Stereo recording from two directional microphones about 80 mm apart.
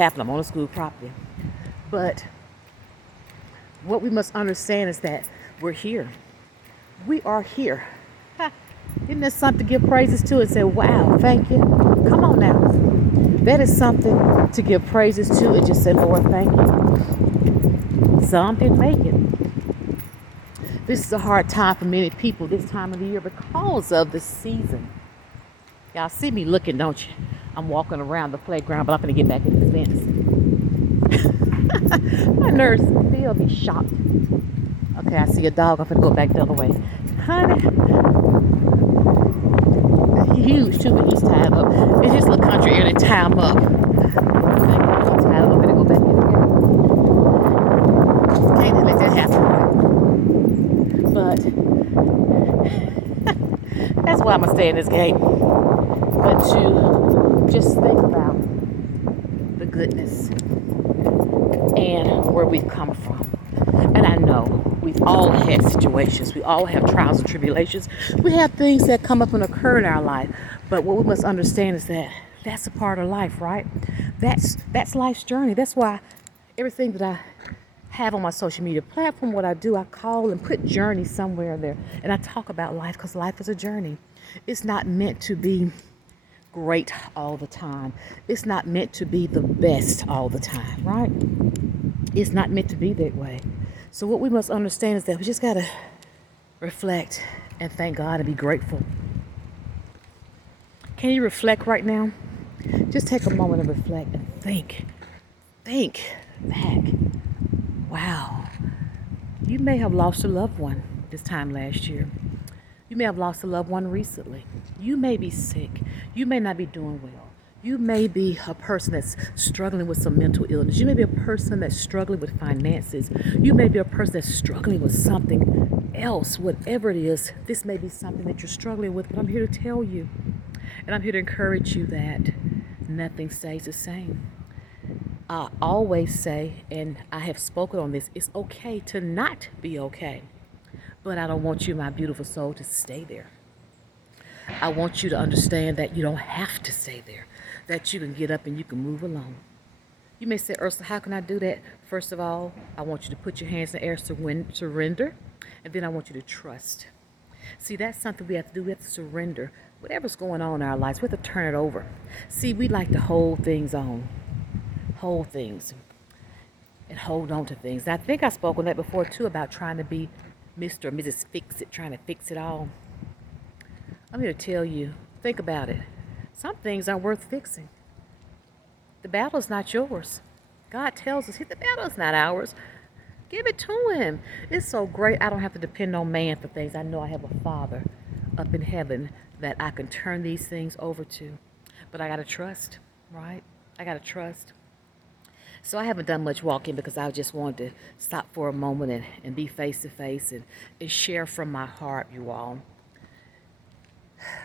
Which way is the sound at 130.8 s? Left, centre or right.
Centre.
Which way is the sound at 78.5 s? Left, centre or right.
Left.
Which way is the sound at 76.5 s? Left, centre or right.
Left.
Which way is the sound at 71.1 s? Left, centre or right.
Left.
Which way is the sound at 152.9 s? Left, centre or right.
Left.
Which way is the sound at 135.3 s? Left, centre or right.
Centre.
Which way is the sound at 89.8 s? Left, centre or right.
Left.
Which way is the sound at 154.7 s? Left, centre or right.
Centre.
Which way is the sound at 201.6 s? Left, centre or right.
Centre.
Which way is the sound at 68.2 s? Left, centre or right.
Left.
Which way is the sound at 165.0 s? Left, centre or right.
Centre.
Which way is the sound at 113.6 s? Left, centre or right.
Centre.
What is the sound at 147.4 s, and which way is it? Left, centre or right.
A woman's voice, left.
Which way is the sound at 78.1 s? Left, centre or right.
Left.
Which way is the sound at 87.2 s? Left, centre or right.
Left.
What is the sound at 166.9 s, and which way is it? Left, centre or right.
Speech, left.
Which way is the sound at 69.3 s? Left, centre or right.
Left.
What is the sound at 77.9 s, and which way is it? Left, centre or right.
A woman's voice, left.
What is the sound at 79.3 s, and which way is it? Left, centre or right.
A woman's voice, left.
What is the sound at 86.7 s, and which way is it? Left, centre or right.
Speech, left.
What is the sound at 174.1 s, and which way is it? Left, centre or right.
Speech, left.